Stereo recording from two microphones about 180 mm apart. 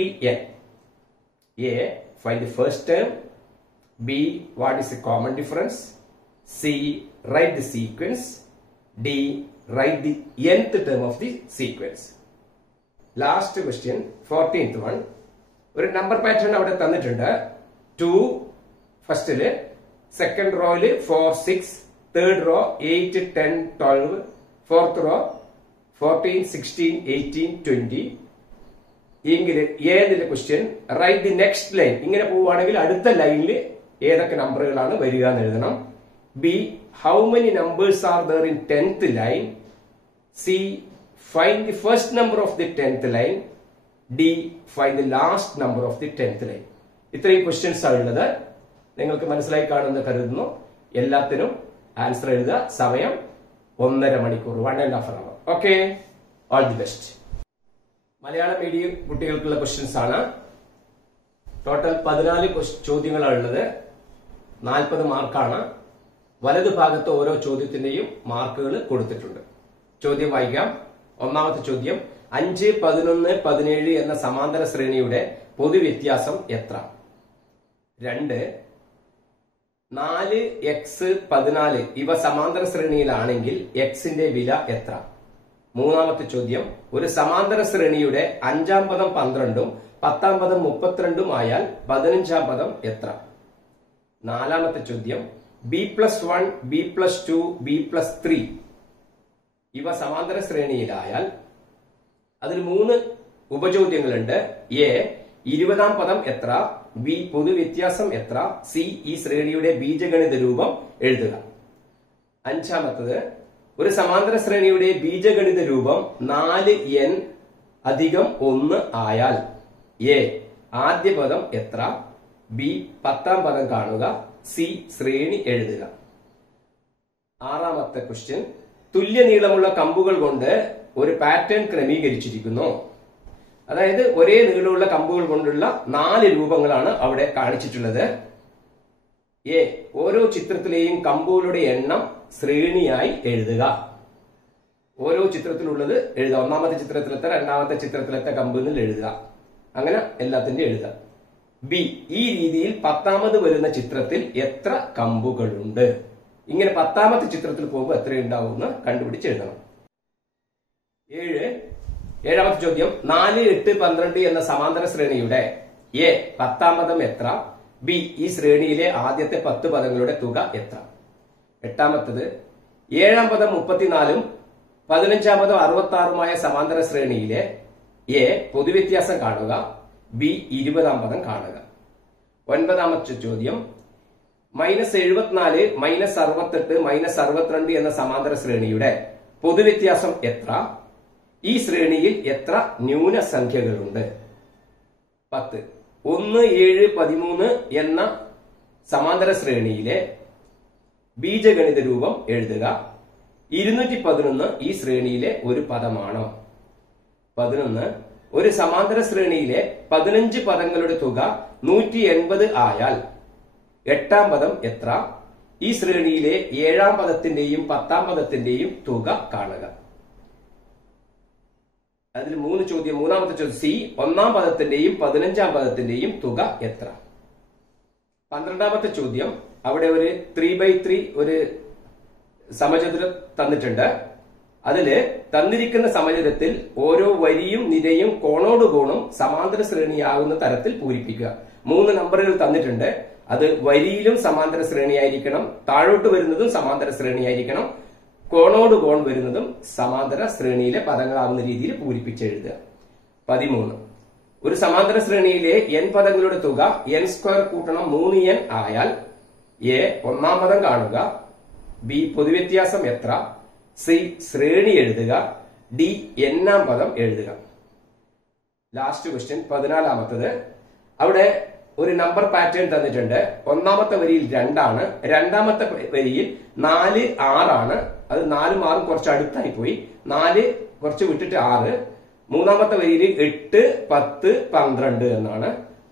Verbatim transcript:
n. A, find the first term. B, what is the common difference? C, write the sequence. D, write the nth term of the sequence. Last question, fourteenth one. A number pattern avade thannittund. two, first second row four, six, third row eight, ten, twelve, fourth row fourteen, sixteen, eighteen, twenty. A question, write the next line. Ingane povaanengil adutha line il edakke numbergalanu variga ennu ezhudanam. B, how many numbers are there in tenth line? C, find the first number of the tenth line. D, find the last number of the tenth line. Three questions are there. നിങ്ങൾക്ക് മനസ്സിലായി കാണുമെന്ന് കരുതുന്നു. എല്ലാത്തിനും answer എഴുതുക. സമയം ഒന്നര മണിക്കൂർ, one and a half hour. Okay, all the best. Malayala medium കുട്ടികൾക്കുള്ള ക്വസ്റ്റ്യൻസ് ആണ്. ടോട്ടൽ പതിനാല് ചോദ്യങ്ങളാണ് ഉള്ളത്. നാൽപ്പത് മാർക്കാണ്. വലതു ഭാഗത്ത് ഓരോ ചോദ്യത്തിന്റെയും മാർക്കുകൾ കൊടുത്തിട്ടുണ്ട്. ചോദ്യം വായിക്കാം. ഒന്നാമത്തെ ചോദ്യം, അഞ്ച്, പതിനൊന്ന്, പതിനേഴ് എന്ന സമാന്തര ശ്രേണിയുടെ പൊതുവ്യത്യാസം എത്ര? രണ്ട്, നാല്, എക്സ്, പതിനാല് ഇവ സമാന്തര ശ്രേണിയിലാണെങ്കിൽ എക്സിന്റെ വില എത്ര? മൂന്നാമത്തെ ചോദ്യം, ഒരു സമാന്തര ശ്രേണിയുടെ അഞ്ചാം പദം പന്ത്രണ്ടും പത്താം പദം മുപ്പത്തിരണ്ടും ആയാൽ പതിനഞ്ചാം പദം എത്ര? നാലാമത്തെ ചോദ്യം, B plus one, B plus two, B plus three ഇവ സമാന്തര ശ്രേണിയിലായാൽ അതിൽ മൂന്ന് ഉപചോദ്യങ്ങളുണ്ട്. എ, ഇരുപതാം പദം എത്ര? ബി, പൊതുവ്യത്യാസം എത്ര? സി, ഈ ശ്രേണിയുടെ ബീജഗണിത രൂപം എഴുതുക. അഞ്ചാമത്തത്, ഒരു സമാന്തര ശ്രേണിയുടെ ബീജഗണിത രൂപം നാല് എൻ അധികം ഒന്ന് ആയാൽ എ, ആദ്യ പദം എത്ര? ബി, പത്താം പദം കാണുക. സി, ശ്രേണി എഴുതുക. ആറാമത്തെ ക്വസ്റ്റ്യൻ, തുല്യ നീളമുള്ള കമ്പുകൾ കൊണ്ട് ഒരു പാറ്റേൺ ക്രമീകരിച്ചിരിക്കുന്നു. അതായത് ഒരേ നീളമുള്ള കമ്പുകൾ കൊണ്ടുള്ള നാല് രൂപങ്ങളാണ് അവിടെ കാണിച്ചിട്ടുള്ളത്. എ, ഓരോ ചിത്രത്തിലെയും കമ്പുകളുടെ എണ്ണം ശ്രേണിയായി എഴുതുക. ഓരോ ചിത്രത്തിലുള്ളത് എഴുതുക. ഒന്നാമത്തെ ചിത്രത്തിലത്തെ, രണ്ടാമത്തെ ചിത്രത്തിലത്തെ കമ്പുകൾ എഴുതുക. അങ്ങനെ എല്ലാത്തിന്റെ എഴുതുക. ബി, ഈ രീതിയിൽ പത്താമത് വരുന്ന ചിത്രത്തിൽ എത്ര കമ്പുകളുണ്ട്? ഇങ്ങനെ പത്താമത്തെ ചിത്രത്തിൽ പോകുമ്പോൾ എത്രയുണ്ടാവും എന്ന് കണ്ടുപിടിച്ച് എഴുതണം. ഏഴ് ഏഴാമത്തെ ചോദ്യം, നാല്, എട്ട്, പന്ത്രണ്ട് എന്ന സമാന്തര ശ്രേണിയുടെ എ, പത്താം പദം എത്ര? ബി, ഈ ശ്രേണിയിലെ ആദ്യത്തെ പത്ത് പദങ്ങളുടെ തുക എത്ര? എട്ടാമത്തത്, ഏഴാം പദം മുപ്പത്തിനാലും പതിനഞ്ചാം പദം അറുപത്തി ആറുമായ സമാന്തര ശ്രേണിയിലെ എ, പൊതുവ്യത്യാസം കാണുക. ബി, ഇരുപതാം പദം കാണുക. ഒൻപതാമത്തെ ചോദ്യം, മൈനസ് എഴുപത്തിനാല്, മൈനസ് അറുപത്തെട്ട്, മൈനസ് അറുപത്തിരണ്ട് എന്ന സമാന്തര ശ്രേണിയുടെ പൊതുവ്യത്യാസം എത്ര? ഈ ശ്രേണിയിൽ എത്ര ന്യൂനസംഖ്യകളുണ്ട്? പത്ത്, ഒന്ന്, ഏഴ്, പതിമൂന്ന് എന്ന സമാന്തര ശ്രേണിയിലെ ബീജഗണിത രൂപം എഴുതുക. ഇരുന്നൂറ്റി പതിനൊന്ന് ഈ ശ്രേണിയിലെ ഒരു പദമാണോ? പതിനൊന്ന്, ഒരു സമാന്തര ശ്രേണിയിലെ പതിനഞ്ച് പദങ്ങളുടെ തുക നൂറ്റി എൺപത് ആയാൽ എട്ടാം പദം എത്ര? ഈ ശ്രേണിയിലെ ഏഴാം പദത്തിന്റെയും പത്താം പദത്തിന്റെയും തുക കാണുക. അതിൽ മൂന്ന് ചോദ്യം. മൂന്നാമത്തെ ചോദ്യം, സി, ഒന്നാം പദത്തിന്റെയും പതിനഞ്ചാം പദത്തിന്റെയും തുക എത്ര? പന്ത്രണ്ടാമത്തെ ചോദ്യം, അവിടെ ഒരു ത്രീ ബൈ ത്രീ ഒരു സമചതുരം തന്നിട്ടുണ്ട്. അതില് തന്നിരിക്കുന്ന സമചതുരത്തിൽ ഓരോ വരിയും നിരയും കോണോട് കോണും സമാന്തര ശ്രേണിയാകുന്ന തരത്തിൽ പൂരിപ്പിക്കുക. മൂന്ന് നമ്പറുകൾ തന്നിട്ടുണ്ട്. അത് വരിയിലും സമാന്തര ശ്രേണിയായിരിക്കണം, താഴോട്ട് വരുന്നതും സമാന്തര ശ്രേണിയായിരിക്കണം, കോണോട് കോൺ വരുന്നതും സമാന്തര ശ്രേണിയിലെ പദങ്ങളാവുന്ന രീതിയിൽ പൂരിപ്പിച്ചെഴുതുക. പതിമൂന്ന്, ഒരു സമാന്തര ശ്രേണിയിലെ എൻ പദങ്ങളുടെ തുക എൻ സ്ക്വയർ കൂട്ടണം മൂന്ന് എൻ ആയാൽ എ, ഒന്നാം പദം കാണുക. ബി, പൊതുവ്യത്യാസം എത്ര? സി, ശ്രേണി എഴുതുക. ഡി, എന്നാം പദം എഴുതുക. Last question പതിനാലാമത്തത്. അവിടെ ഒരു നമ്പർ പാറ്റേൺ തന്നിട്ടുണ്ട്. ഒന്നാമത്തെ വരിയിൽ രണ്ടാണ്, രണ്ടാമത്തെ വരിയിൽ നാല്, ആറാണ്. അത് നാലും ആറും കുറച്ച് അടുത്തായി പോയി. നാല് കുറച്ച് വിട്ടിട്ട് ആറ്. മൂന്നാമത്തെ വരിയിൽ എട്ട്, പത്ത്, പന്ത്രണ്ട് എന്നാണ്.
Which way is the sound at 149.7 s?
15° left (ahead or behind).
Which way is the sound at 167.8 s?
10° left (ahead or behind).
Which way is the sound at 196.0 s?
10° left (ahead or behind).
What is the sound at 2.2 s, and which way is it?
Speech, 10° left (ahead or behind).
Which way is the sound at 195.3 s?
10° left (ahead or behind).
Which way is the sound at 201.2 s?
10° left (ahead or behind).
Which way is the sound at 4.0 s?
10° left (ahead or behind).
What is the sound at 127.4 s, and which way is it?
A man's voice, 15° left (ahead or behind).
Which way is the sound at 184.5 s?
10° left (ahead or behind).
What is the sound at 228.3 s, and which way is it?
Speech, 10° left (ahead or behind).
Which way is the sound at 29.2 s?
10° left (ahead or behind).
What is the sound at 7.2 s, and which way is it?
Speech, 10° left (ahead or behind).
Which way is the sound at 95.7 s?
10° left (ahead or behind).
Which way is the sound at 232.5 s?
10° left (ahead or behind).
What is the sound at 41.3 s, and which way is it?
Speech, 10° left (ahead or behind).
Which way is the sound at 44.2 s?
10° left (ahead or behind).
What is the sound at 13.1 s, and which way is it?
Speech, 15° left (ahead or behind).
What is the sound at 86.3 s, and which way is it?
Speech, 5° left (ahead or behind).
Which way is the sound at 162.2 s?
10° left (ahead or behind).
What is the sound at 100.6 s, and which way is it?
A man's voice, 10° left (ahead or behind).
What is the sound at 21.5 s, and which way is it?
Speech, 10° left (ahead or behind).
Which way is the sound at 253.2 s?
10° left (ahead or behind).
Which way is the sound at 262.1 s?
10° left (ahead or behind).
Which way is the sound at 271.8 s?
15° left (ahead or behind).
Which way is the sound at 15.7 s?
5° left (ahead or behind).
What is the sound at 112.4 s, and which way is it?
A man's voice, 10° left (ahead or behind).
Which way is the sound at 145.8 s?
10° left (ahead or behind).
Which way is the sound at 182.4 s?
5° left (ahead or behind).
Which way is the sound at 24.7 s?
10° left (ahead or behind).